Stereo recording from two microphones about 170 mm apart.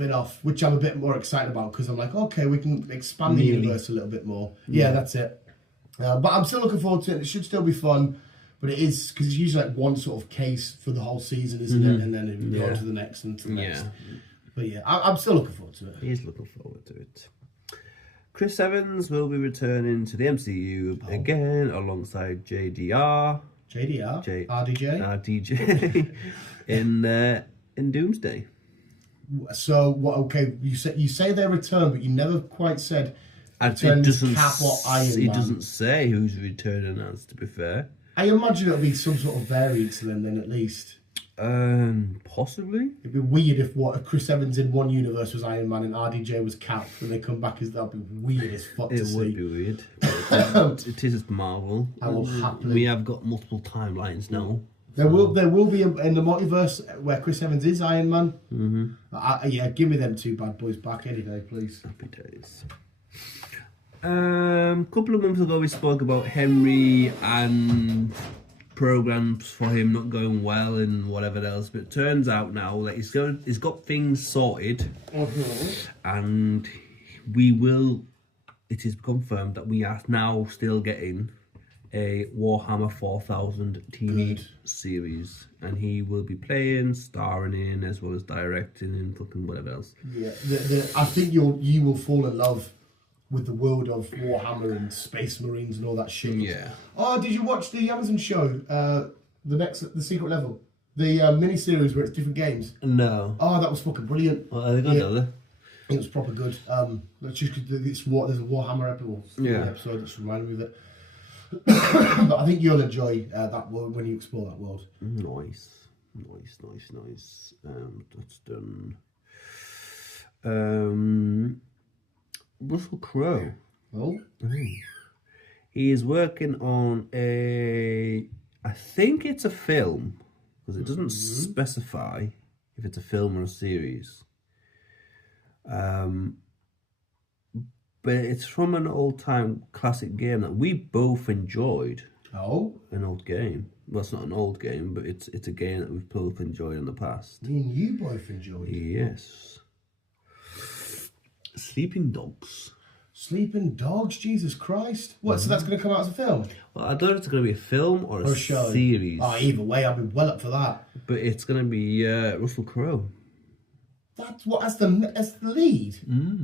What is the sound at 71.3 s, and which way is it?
Speech, 60° left (ahead or behind).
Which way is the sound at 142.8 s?
65° left (ahead or behind).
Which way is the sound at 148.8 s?
70° left (ahead or behind).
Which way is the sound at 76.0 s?
60° left (ahead or behind).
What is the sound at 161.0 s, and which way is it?
Speech, 65° left (ahead or behind).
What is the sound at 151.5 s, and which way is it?
Speech, 50° left (ahead or behind).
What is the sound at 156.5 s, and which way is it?
Speech, 55° left (ahead or behind).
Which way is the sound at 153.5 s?
45° right (ahead or behind).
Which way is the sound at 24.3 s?
60° left (ahead or behind).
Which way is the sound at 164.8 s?
45° right (ahead or behind).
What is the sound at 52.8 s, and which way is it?
Speech, 65° left (ahead or behind).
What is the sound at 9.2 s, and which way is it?
Speech, 45° right (ahead or behind).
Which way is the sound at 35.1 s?
65° left (ahead or behind).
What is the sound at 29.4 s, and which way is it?
Speech, 45° right (ahead or behind).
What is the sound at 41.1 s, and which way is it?
Speech, 60° left (ahead or behind).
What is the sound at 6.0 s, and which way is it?
Speech, 45° right (ahead or behind).